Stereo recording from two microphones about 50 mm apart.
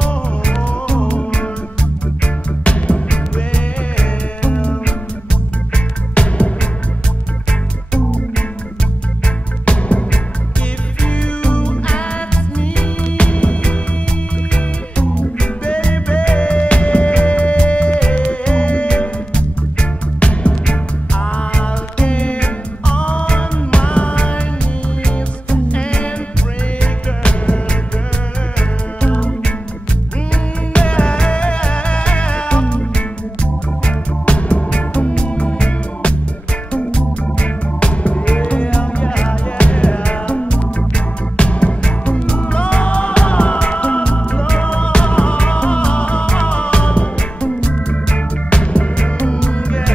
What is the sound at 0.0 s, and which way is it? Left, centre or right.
Music, left.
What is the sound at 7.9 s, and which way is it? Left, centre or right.
Music, left.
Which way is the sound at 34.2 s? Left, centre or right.
Left.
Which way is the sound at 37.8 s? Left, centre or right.
Left.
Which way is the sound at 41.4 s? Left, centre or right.
Left.